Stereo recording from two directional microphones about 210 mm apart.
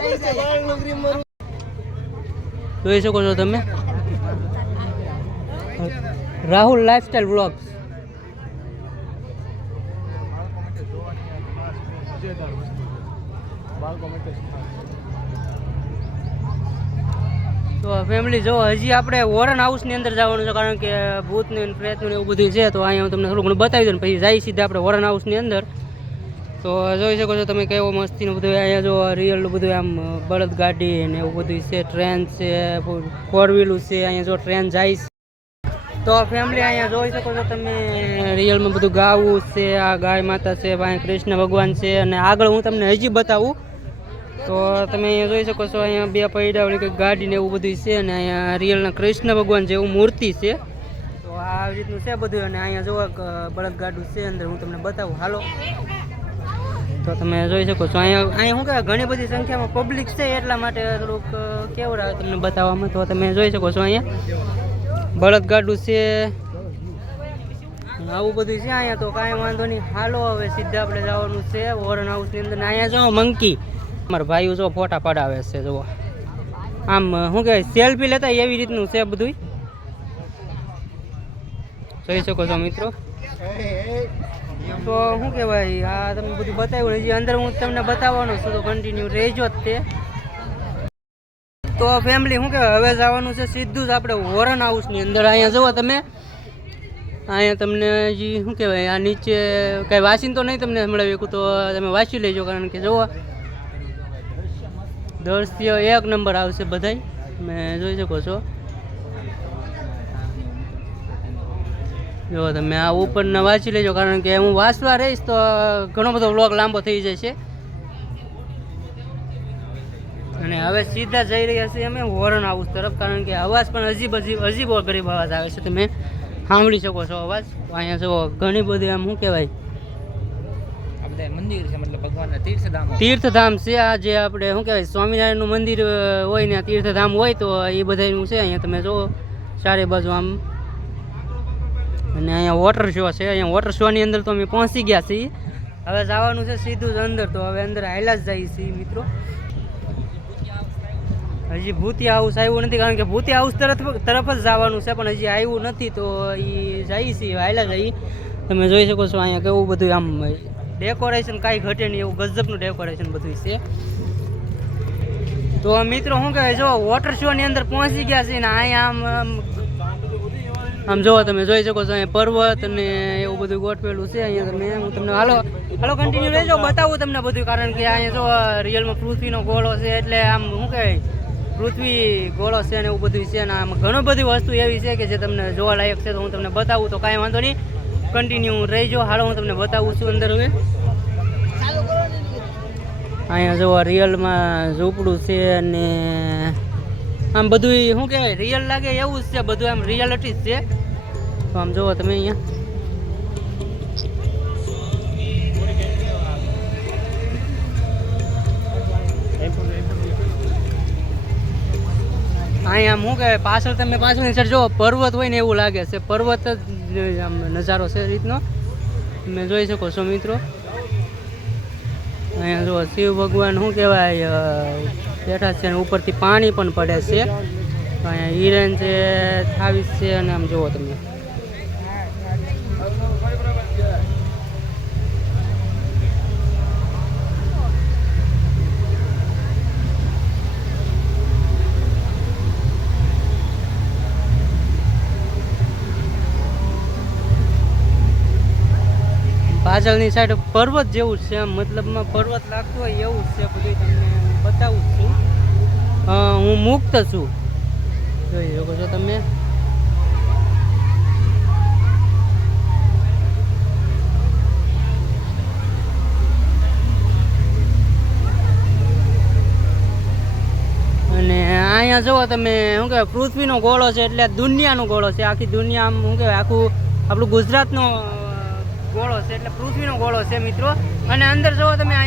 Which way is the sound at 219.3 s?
5° right (ahead or behind).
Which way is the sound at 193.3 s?
10° right (ahead or behind).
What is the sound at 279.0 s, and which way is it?
Speech, 10° left (ahead or behind).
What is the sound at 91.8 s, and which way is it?
Speech, 10° left (ahead or behind).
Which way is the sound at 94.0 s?
15° left (ahead or behind).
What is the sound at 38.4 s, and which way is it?
A man's voice, 20° right (ahead or behind).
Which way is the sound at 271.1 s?
20° right (ahead or behind).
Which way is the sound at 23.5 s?
5° right (ahead or behind).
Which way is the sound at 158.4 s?
30° right (ahead or behind).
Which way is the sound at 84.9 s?
10° left (ahead or behind).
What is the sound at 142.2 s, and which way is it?
Speech, 5° right (ahead or behind).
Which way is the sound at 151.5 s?
10° left (ahead or behind).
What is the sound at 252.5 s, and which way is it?
Speech, 10° left (ahead or behind).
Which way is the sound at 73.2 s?
10° right (ahead or behind).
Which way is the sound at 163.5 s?
20° left (ahead or behind).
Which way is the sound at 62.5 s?
15° right (ahead or behind).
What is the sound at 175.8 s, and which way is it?
Speech, 10° left (ahead or behind).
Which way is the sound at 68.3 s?
10° left (ahead or behind).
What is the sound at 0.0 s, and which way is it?
Speech, 30° left (ahead or behind).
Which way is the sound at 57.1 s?
10° right (ahead or behind).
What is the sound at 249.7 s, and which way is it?
Speech, centre (ahead or behind).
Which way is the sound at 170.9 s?
10° right (ahead or behind).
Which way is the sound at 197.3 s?
25° right (ahead or behind).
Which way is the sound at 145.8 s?
10° left (ahead or behind).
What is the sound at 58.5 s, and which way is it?
Speech, 10° left (ahead or behind).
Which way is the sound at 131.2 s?
40° left (ahead or behind).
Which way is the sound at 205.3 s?
45° left (ahead or behind).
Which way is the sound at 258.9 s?
20° right (ahead or behind).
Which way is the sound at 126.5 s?
10° left (ahead or behind).